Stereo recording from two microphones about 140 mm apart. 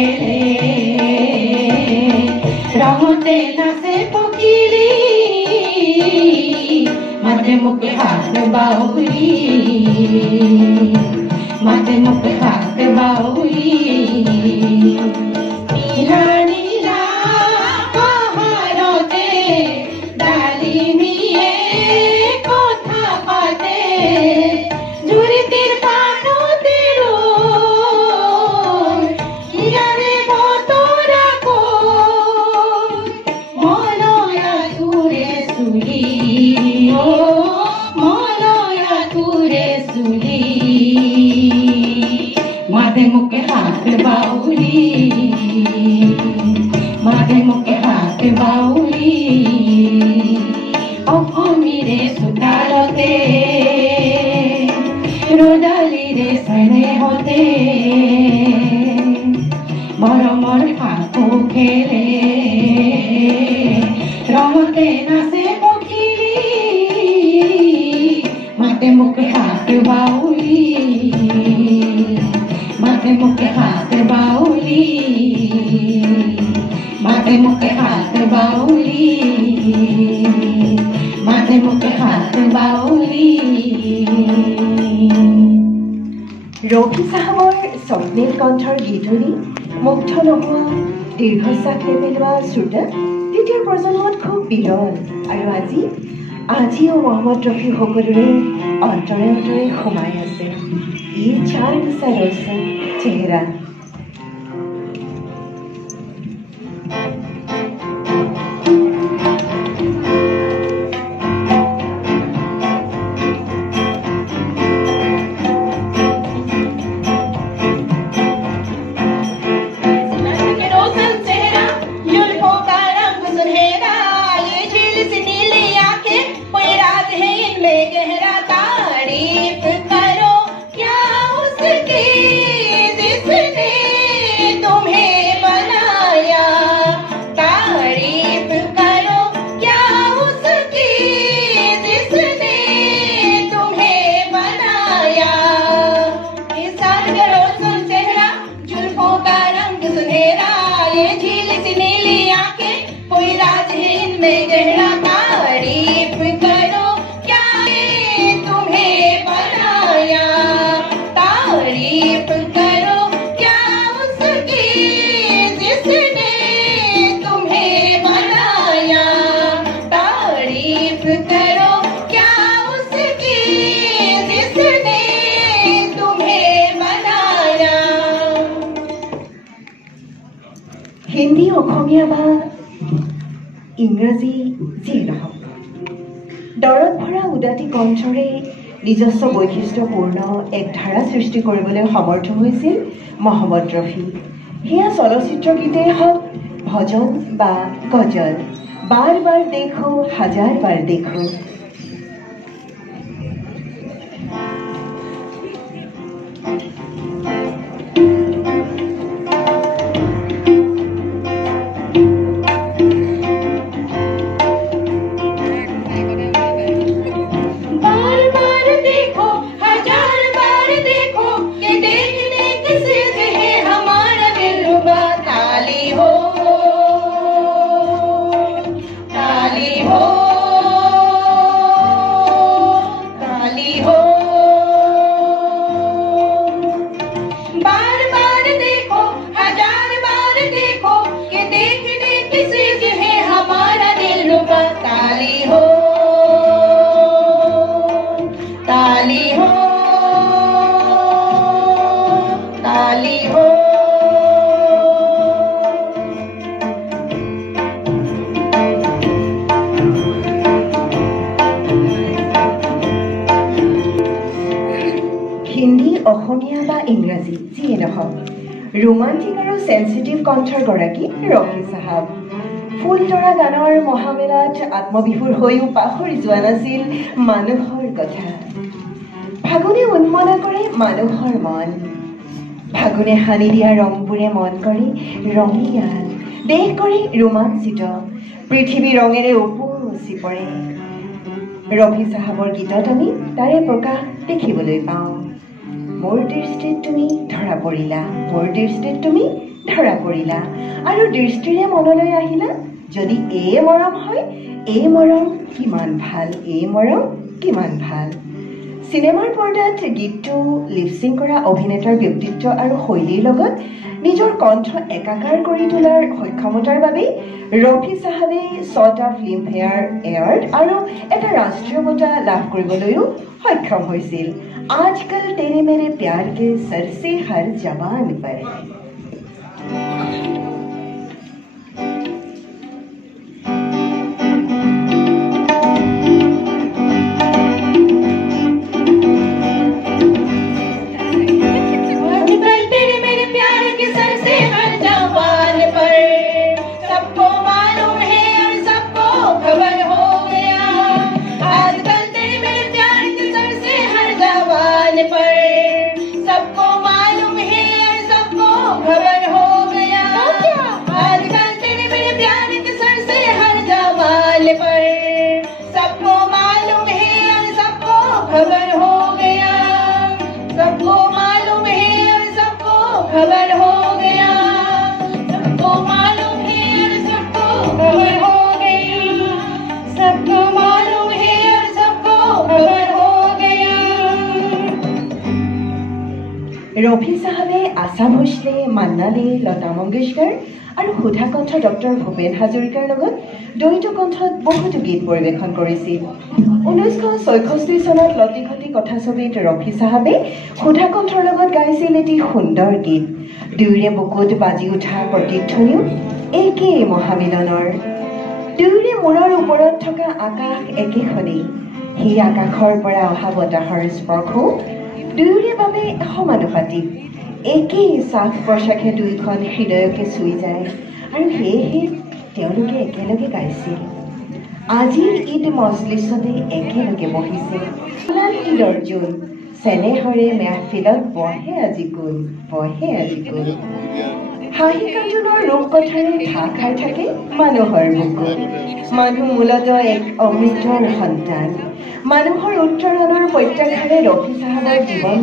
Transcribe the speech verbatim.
राहोते नासे पोकिरी माथे मुख हाथ बाहुरी माथे मुख हाथ बाहुरी नीला पहाड़ोते डाली मिए कोठा पाते झुरी तिर पानो तेरो हिरारे भतरा को मनया तुरे सुली ओ मनया तुरे सुली माथे मुख हाथ बाहुरी माथे मुख हाथ बाहुरी अखमिरे सुतारते रोदाली रे सने होते मरमर हाथो खेले रहते नासे पोकिरी माथे मुख हाथ बाहुरी माथे मुख हाथ बाहुरी माथे मुख हाथ बाहुरी माथे मुख हाथ बाहुरी रफी साहबर स्वप्निल कण्ठर गीत शुनि मुग्ध नहोৱা दीर्घশ্বাস নেপেলোৱা শ্ৰোতা তেতিয়াৰ প্ৰজন্মত খুব বিৰল আৰু আজি আজিও মহম্মদ ৰফি সকলোৰে অন্তৰে অন্তৰে সোমাই আছে ই চাঁদ सा रोशन चेहरा हिंदी अखमिया बा इंग्राजी जी নহওক दरद भरा उदाती कण्ठरे নিজস্ব বৈশিষ্ট্যপূৰ্ণ এক ধাৰা সৃষ্টি কৰিবলৈ সমৰ্থ হৈছিল মহম্মদ ৰফি হিয়া চলচ্চিত্ৰ গীতে হওক ভজন বা গজল बार बार देखो हजार बार देखो काली हो काली हो बार बार देखो हजार बार देखो कि देख देख सिज है हमारा दिल रुबा। काली हो काली हो काली हो हिंदी অসমীয়া বা ইংৰাজী যিয়ে নহওক ৰোমান্টিক আৰু সেন্সিটিভ কণ্ঠৰ গৰাকী ৰকি সাহাব ফুলতৰা গানৰ মহামেলাত আত্মবিভোৰ হৈও পাহৰি যোৱা নাছিল মানুহৰ কথা। ফাগুনে উন্মনা কৰে মানুহৰ মন, ফাগুনে সানি দিয়া ৰংবোৰে মন কৰে ৰঙীয়াল, দেশ কৰে ৰোমাঞ্চিত, পৃথিৱী ৰঙেৰে উপচি পৰে। ৰকি সাহাবৰ গীতত আমি তাৰে প্ৰকাশ দেখিবলৈ পাওঁ। মোৰ দৃষ্টিত তুমি ধৰা পৰিলা, মোৰ দৃষ্টিত তুমি ধৰা পৰিলা, আৰু দৃষ্টিৰে মনলৈ আহিলা যদি এই মৰম হয়, এই মৰম কিমান ভাল, এই মৰম কিমান ভাল। চিনেমাৰ পৰ্দাত গীতটো লিপচিং কৰা অভিনেতাৰ ব্যক্তিত্ব আৰু শৈলীৰ লগত নিজৰ কণ্ঠ একাকাৰ কৰি তোলাৰ সক্ষমতাৰ বাবেই ৰফি সাহাবে ছটা ফিল্মফেয়াৰ এৱাৰ্ড আৰু এটা ৰাষ্ট্ৰীয় বঁটা লাভ কৰিবলৈও সক্ষম হৈছিল। আজকাল তেৰে মেৰে প্যাৰ কে সৰ সে হৰ জবান পৰ सबको मालूम है सबको खबर हो गया। आजकल तेरे मेरे प्यार के सर से हर जवान पर सबको मालूम है सबको खबर हो गया, सबको मालूम है सबको खबर हो गया, सबको मालूम है सबको खबर हो गया, सबको मालूम है सबको खबर हो। ৰফি সাহাবে আশা ভোসলে, মান্না দে, লতা মংগেশকাৰ আৰু সুধা কণ্ঠ ডক্টৰ ভূপেন হাজৰিকাৰ লগত দ্বৈত কণ্ঠত বহুতো গীত পৰিৱেশন কৰিছিল। ঊনৈছশ ছয়ষষ্ঠি চনত লতিঘটি কথাছবিত ৰফি সাহাবে সুধা কণ্ঠৰ লগত গাইছিল এটি সুন্দৰ গীত। দুয়োৰে বুকুত বাজি উঠা প্ৰতিধ্বনিও একেই মহামিলনৰ। দুয়োৰে মূৰৰ ওপৰত থকা আকাশ একেখনেই, সেই আকাশৰ পৰা অহা বতাহৰ স্পৰ্শও দুয়োৰে বাবে সমানুপাতিক। একেই শ্বাস প্ৰশ্বাসে দুয়োখন হৃদয়কে চুই যায় আৰু সেয়েহে তেওঁলোকে একেলগে গাইছিল। আজিৰ ঈদ মজলিছতে একেলগে বহিছে। ঈদৰ জোন চেনেহৰে মেহফিলত বহে আজি কোন, বহে আজি কোন। হাঁহি কান্দোনৰ ৰূপকথাৰে ঢাক খাই থাকে মানুহৰ বুকুত। মানুহ মূলতঃ এক অমৃতৰ সন্তান। মানুহৰ উত্তৰণৰ প্ৰত্যাখ্যানে ৰফি সাহাবৰ জীৱন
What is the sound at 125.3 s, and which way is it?
Music, 35° right (ahead or behind).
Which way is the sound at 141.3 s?
40° right (ahead or behind).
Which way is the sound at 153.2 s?
35° right (ahead or behind).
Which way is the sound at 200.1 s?
40° right (ahead or behind).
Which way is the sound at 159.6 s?
40° right (ahead or behind).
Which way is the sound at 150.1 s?
35° right (ahead or behind).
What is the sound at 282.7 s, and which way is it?
A woman's voice, 40° right (ahead or behind).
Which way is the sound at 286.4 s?
35° right (ahead or behind).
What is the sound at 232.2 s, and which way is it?
Music, 35° right (ahead or behind).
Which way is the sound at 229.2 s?
35° right (ahead or behind).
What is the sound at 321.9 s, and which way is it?
A woman's voice, 40° right (ahead or behind).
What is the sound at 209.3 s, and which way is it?
Music, 45° right (ahead or behind).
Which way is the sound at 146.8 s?
40° right (ahead or behind).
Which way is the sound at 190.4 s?
45° right (ahead or behind).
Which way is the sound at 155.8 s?
40° right (ahead or behind).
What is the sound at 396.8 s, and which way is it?
A woman's voice, 40° right (ahead or behind).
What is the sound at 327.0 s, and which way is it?
A woman's voice, 40° right (ahead or behind).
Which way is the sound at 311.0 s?
40° right (ahead or behind).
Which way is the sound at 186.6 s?
45° right (ahead or behind).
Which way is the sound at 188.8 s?
45° right (ahead or behind).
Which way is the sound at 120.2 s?
30° right (ahead or behind).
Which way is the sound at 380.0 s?
40° right (ahead or behind).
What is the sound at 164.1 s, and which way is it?
Music, 35° right (ahead or behind).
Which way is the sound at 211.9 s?
45° right (ahead or behind).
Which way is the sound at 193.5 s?
45° right (ahead or behind).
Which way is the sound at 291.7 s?
40° right (ahead or behind).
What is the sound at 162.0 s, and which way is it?
Music, 35° right (ahead or behind).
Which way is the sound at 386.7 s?
40° right (ahead or behind).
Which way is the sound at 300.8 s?
40° right (ahead or behind).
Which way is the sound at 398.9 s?
40° right (ahead or behind).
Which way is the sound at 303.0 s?
40° right (ahead or behind).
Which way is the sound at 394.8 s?
40° right (ahead or behind).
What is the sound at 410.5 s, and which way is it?
Speech, 45° right (ahead or behind).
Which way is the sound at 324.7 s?
40° right (ahead or behind).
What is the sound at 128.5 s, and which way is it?
Music, 40° right (ahead or behind).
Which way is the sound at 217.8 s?
40° right (ahead or behind).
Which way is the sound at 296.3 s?
35° right (ahead or behind).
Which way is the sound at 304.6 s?
35° right (ahead or behind).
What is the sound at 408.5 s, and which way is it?
Speech, 45° right (ahead or behind).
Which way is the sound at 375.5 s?
35° right (ahead or behind).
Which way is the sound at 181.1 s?
45° right (ahead or behind).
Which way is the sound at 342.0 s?
35° right (ahead or behind).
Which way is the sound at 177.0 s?
40° right (ahead or behind).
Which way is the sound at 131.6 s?
40° right (ahead or behind).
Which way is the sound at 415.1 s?
40° right (ahead or behind).